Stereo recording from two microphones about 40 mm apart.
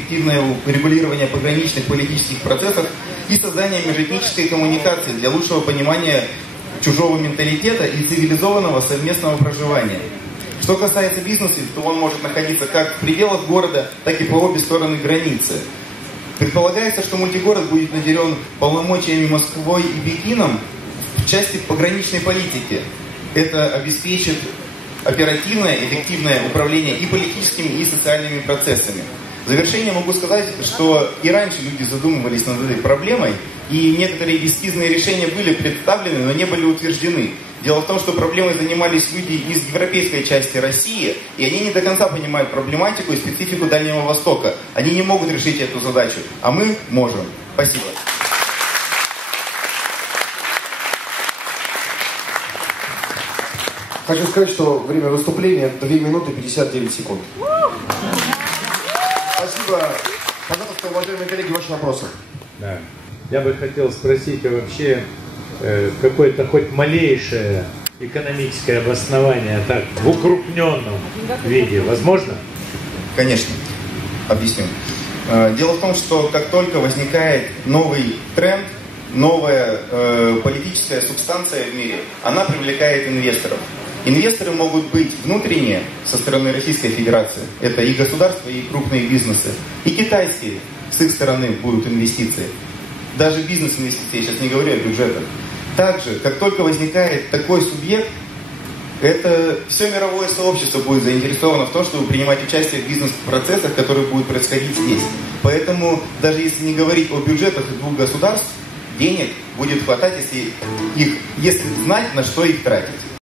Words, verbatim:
эффективное регулирование пограничных политических процессов и создание межэтнической коммуникации для лучшего понимания чужого менталитета и цивилизованного совместного проживания. Что касается бизнеса, то он может находиться как в пределах города, так и по обе стороны границы. Предполагается, что мультигород будет наделен полномочиями Москвой и Пекином в части пограничной политики. Это обеспечит оперативное, эффективное управление и политическими, и социальными процессами. В завершение могу сказать, что и раньше люди задумывались над этой проблемой, и некоторые эскизные решения были представлены, но не были утверждены. Дело в том, что проблемой занимались люди из европейской части России, и они не до конца понимают проблематику и специфику Дальнего Востока. Они не могут решить эту задачу, а мы можем. Спасибо. Хочу сказать, что время выступления две минуты пятьдесят девять секунд. Спасибо. Пожалуйста, уважаемые коллеги, ваши вопросы. Да. Я бы хотел спросить, а вообще э, какое-то хоть малейшее экономическое обоснование так в укрупненном виде возможно? Конечно. Объясню. Дело в том, что как только возникает новый тренд, новая э, политическая субстанция в мире, она привлекает инвесторов. Инвесторы могут быть внутренние, со стороны Российской Федерации, это и государства, и крупные бизнесы, и китайские, с их стороны будут инвестиции. Даже бизнес-инвестиции, я сейчас не говорю о бюджетах. Также, как только возникает такой субъект, это все мировое сообщество будет заинтересовано в том, чтобы принимать участие в бизнес-процессах, которые будут происходить здесь. Поэтому, даже если не говорить о бюджетах двух государств, денег будет хватать, если, их, если знать, на что их тратить.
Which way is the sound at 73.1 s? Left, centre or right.
Centre.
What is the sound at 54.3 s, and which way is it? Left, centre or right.
A man's voice, left.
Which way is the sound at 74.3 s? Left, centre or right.
Left.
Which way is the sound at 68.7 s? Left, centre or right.
Centre.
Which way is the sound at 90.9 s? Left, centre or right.
Left.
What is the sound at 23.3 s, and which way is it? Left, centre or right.
A man's voice, left.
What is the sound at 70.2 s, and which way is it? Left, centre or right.
Speech, centre.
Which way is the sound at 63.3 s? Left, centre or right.
Centre.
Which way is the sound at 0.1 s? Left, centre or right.
Left.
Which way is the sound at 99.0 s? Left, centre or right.
Left.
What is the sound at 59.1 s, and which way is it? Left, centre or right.
Applause, left.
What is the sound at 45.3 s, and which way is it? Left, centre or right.
A man's voice, left.